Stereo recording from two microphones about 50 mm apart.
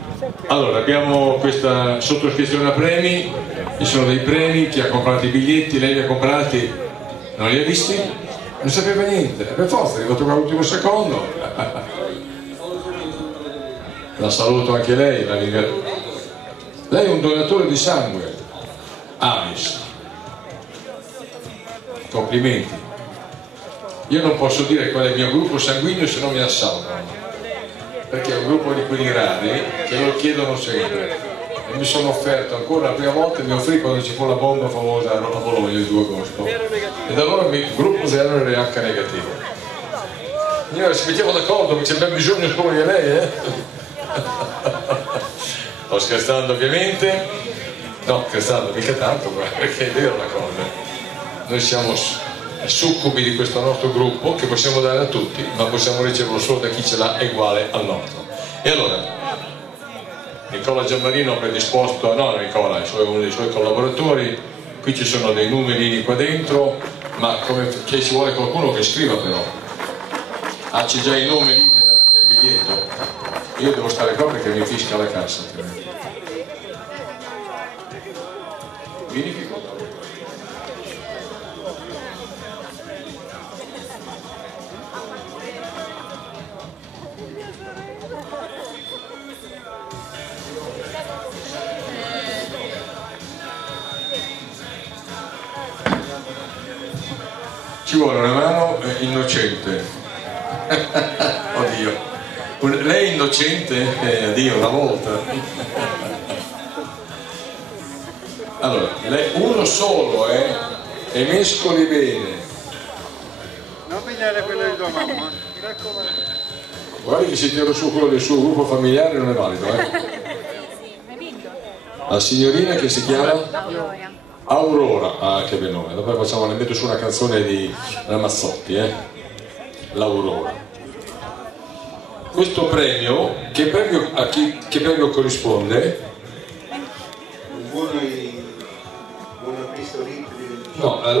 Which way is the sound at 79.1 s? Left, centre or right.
Centre.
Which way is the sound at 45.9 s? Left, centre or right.
Centre.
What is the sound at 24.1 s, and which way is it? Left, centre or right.
A man's voice, centre.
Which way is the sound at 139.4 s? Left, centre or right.
Centre.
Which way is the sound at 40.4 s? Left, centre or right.
Centre.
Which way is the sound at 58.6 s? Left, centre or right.
Centre.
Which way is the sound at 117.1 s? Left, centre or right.
Centre.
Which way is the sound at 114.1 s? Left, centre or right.
Centre.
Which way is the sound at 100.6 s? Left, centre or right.
Centre.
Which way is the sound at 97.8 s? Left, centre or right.
Centre.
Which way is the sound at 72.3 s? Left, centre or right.
Centre.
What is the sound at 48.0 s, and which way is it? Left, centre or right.
A man's voice, centre.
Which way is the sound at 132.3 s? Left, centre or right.
Centre.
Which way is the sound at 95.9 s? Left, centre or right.
Centre.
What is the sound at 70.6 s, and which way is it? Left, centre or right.
A man's voice, centre.